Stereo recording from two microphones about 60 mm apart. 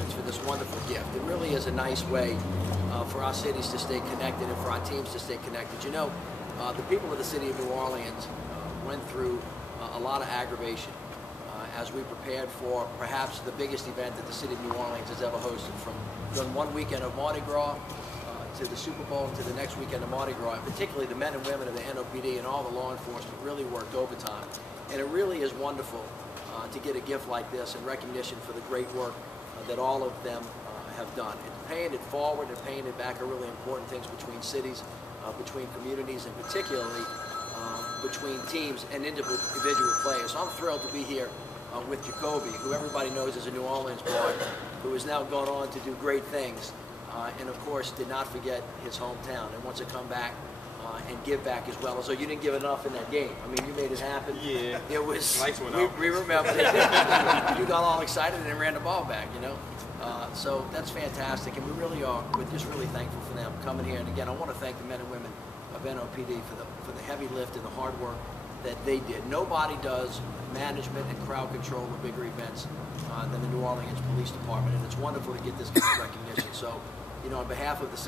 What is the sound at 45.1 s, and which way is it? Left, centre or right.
Speech, centre.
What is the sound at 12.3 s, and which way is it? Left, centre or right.
Speech, centre.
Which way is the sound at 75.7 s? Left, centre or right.
Left.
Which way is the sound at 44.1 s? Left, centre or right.
Centre.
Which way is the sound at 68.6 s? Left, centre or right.
Centre.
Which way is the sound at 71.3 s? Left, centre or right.
Centre.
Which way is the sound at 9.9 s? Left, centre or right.
Centre.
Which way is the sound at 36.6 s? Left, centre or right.
Centre.